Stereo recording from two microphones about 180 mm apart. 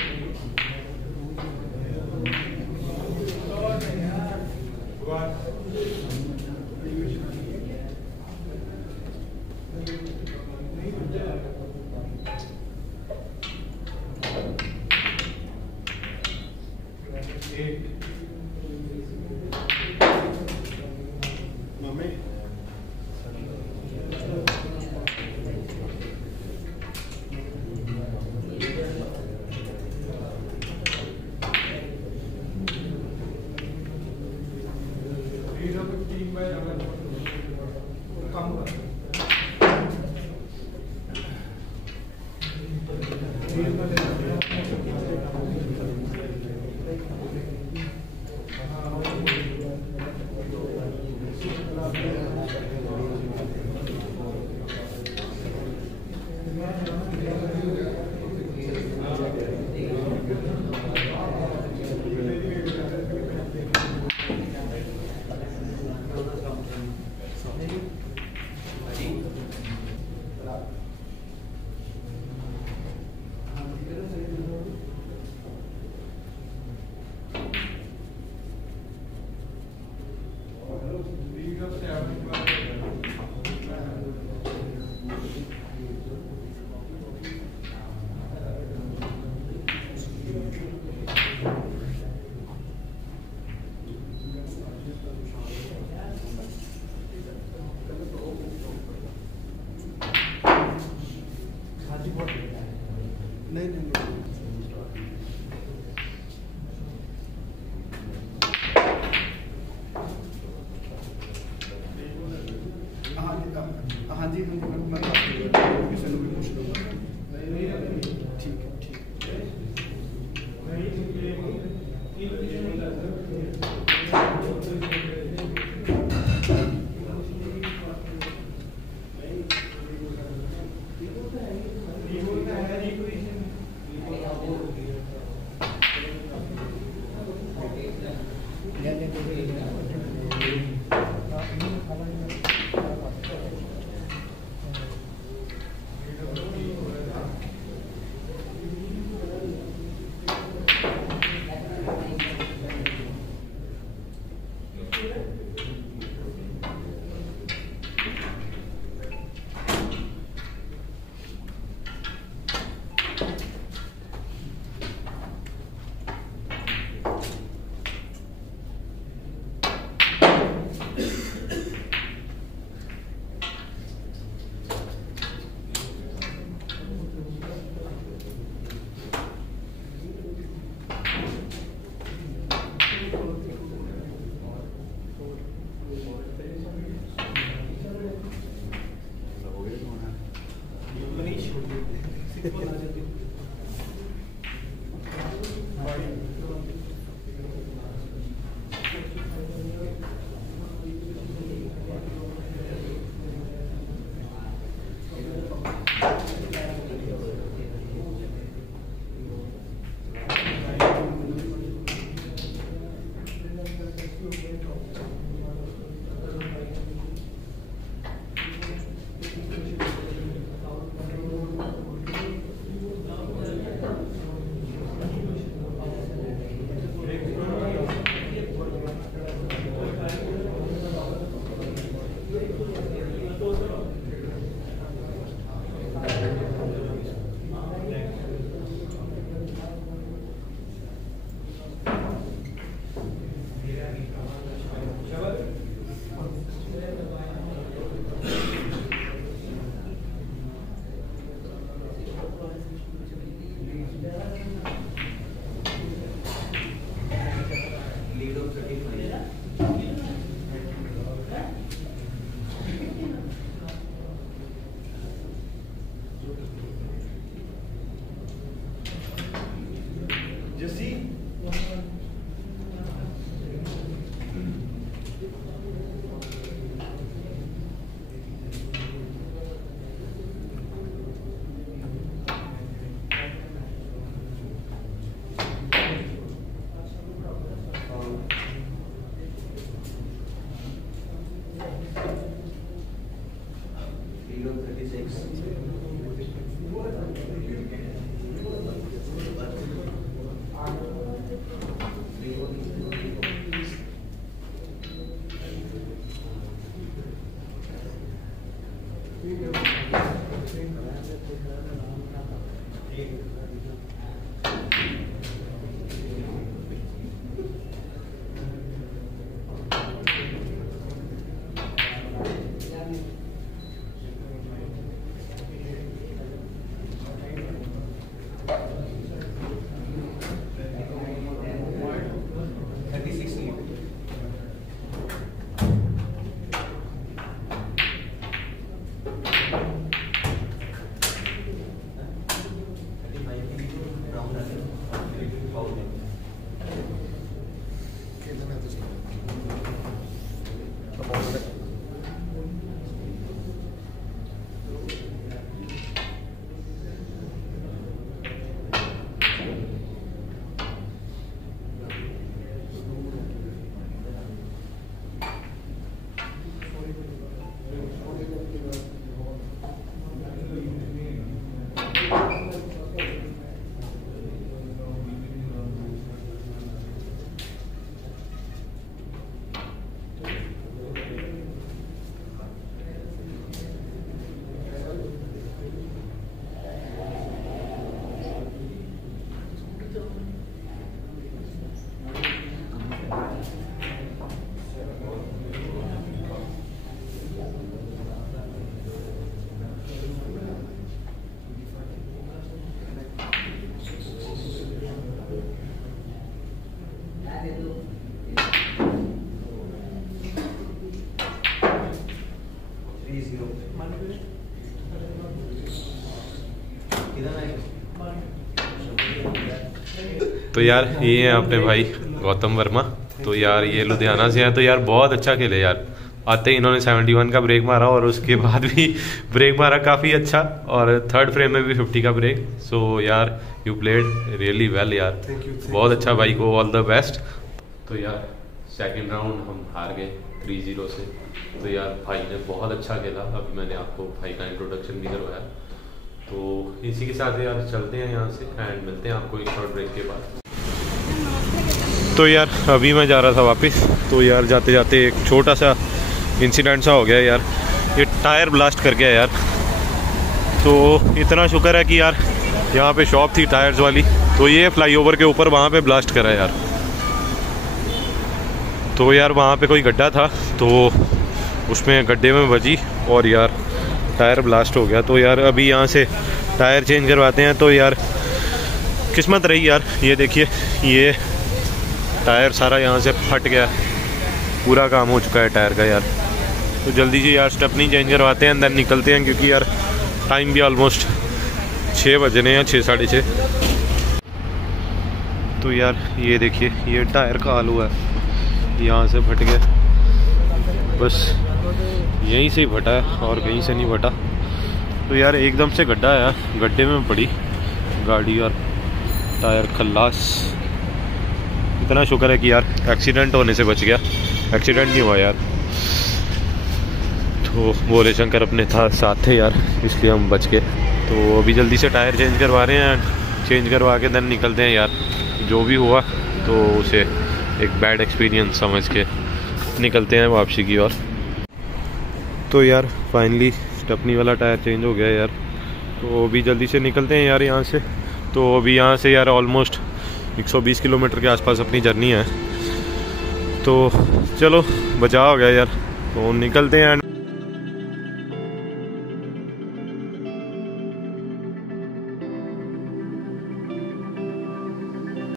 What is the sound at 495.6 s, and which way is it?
Speech, centre (ahead or behind).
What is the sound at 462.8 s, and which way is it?
Speech, 15° right (ahead or behind).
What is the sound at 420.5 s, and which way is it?
A man's voice, centre (ahead or behind).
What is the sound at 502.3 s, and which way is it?
Speech, 30° left (ahead or behind).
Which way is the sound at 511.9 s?
35° left (ahead or behind).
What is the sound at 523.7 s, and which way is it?
Speech, 15° right (ahead or behind).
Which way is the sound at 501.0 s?
25° left (ahead or behind).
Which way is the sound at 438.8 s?
5° left (ahead or behind).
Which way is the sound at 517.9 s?
Centre (ahead or behind).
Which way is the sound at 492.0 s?
Centre (ahead or behind).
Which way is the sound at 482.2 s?
Centre (ahead or behind).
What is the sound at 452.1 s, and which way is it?
Speech, centre (ahead or behind).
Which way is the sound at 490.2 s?
Centre (ahead or behind).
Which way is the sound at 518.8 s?
15° left (ahead or behind).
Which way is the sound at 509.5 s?
35° left (ahead or behind).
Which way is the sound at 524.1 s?
5° right (ahead or behind).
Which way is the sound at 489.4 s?
20° left (ahead or behind).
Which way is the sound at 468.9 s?
Centre (ahead or behind).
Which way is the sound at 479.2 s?
Centre (ahead or behind).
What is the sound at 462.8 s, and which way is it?
Speech, 10° right (ahead or behind).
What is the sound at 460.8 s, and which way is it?
Speech, 10° right (ahead or behind).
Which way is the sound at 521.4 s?
Centre (ahead or behind).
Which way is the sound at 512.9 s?
Centre (ahead or behind).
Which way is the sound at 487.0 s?
5° right (ahead or behind).